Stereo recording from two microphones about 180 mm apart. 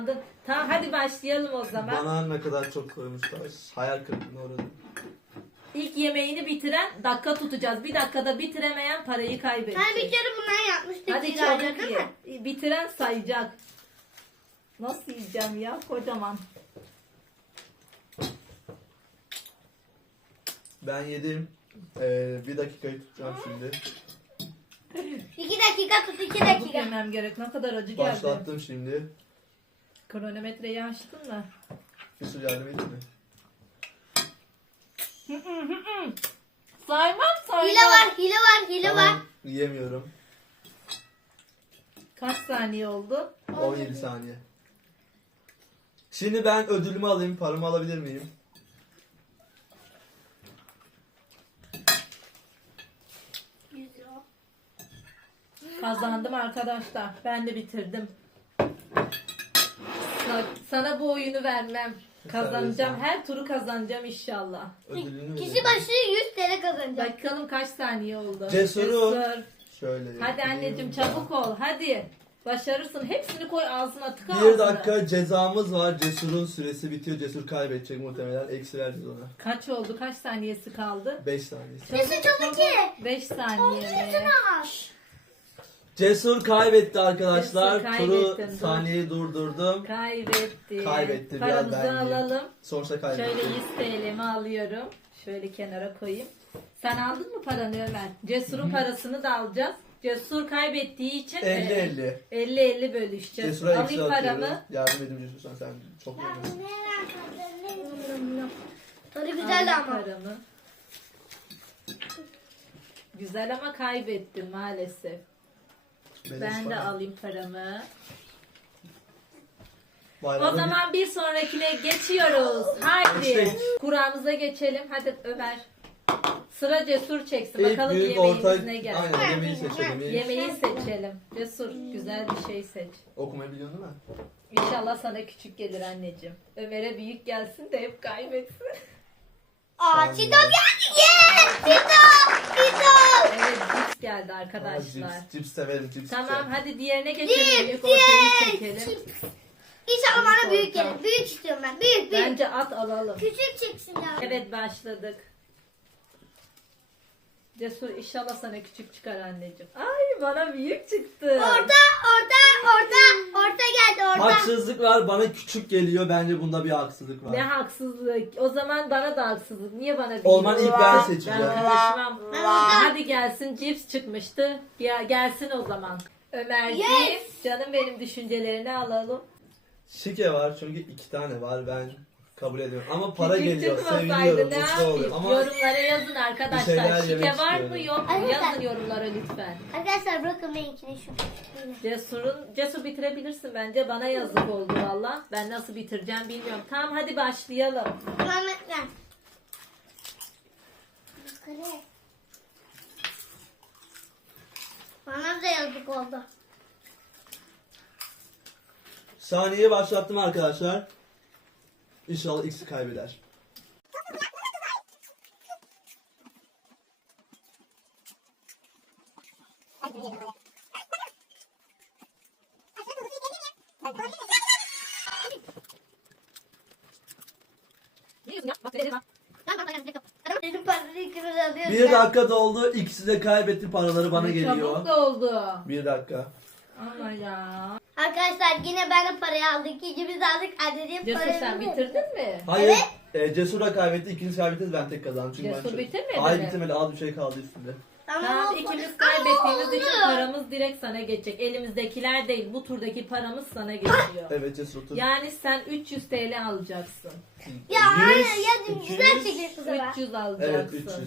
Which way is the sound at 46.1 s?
20° left (ahead or behind).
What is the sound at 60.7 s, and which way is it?
A woman's voice, 5° right (ahead or behind).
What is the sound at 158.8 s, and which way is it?
Child singing, centre (ahead or behind).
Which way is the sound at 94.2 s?
5° right (ahead or behind).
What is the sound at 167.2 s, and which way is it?
A woman's voice, 5° right (ahead or behind).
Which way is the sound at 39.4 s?
20° left (ahead or behind).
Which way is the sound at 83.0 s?
5° right (ahead or behind).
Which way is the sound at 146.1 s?
5° right (ahead or behind).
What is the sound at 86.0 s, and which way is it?
A man's voice, 20° left (ahead or behind).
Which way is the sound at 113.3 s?
10° right (ahead or behind).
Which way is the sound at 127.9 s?
20° left (ahead or behind).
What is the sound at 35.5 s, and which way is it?
A woman's voice, 10° right (ahead or behind).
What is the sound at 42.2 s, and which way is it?
Speech, 10° right (ahead or behind).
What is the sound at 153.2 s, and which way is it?
A child's voice, 70° right (ahead or behind).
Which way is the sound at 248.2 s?
15° right (ahead or behind).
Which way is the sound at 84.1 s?
70° right (ahead or behind).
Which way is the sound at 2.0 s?
20° left (ahead or behind).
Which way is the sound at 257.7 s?
Centre (ahead or behind).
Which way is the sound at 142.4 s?
Centre (ahead or behind).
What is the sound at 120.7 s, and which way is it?
A woman's voice, 10° right (ahead or behind).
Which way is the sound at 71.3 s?
10° right (ahead or behind).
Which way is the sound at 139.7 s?
5° left (ahead or behind).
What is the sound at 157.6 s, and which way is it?
A woman's voice, 5° right (ahead or behind).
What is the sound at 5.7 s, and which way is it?
A woman's voice, 10° right (ahead or behind).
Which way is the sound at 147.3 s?
Centre (ahead or behind).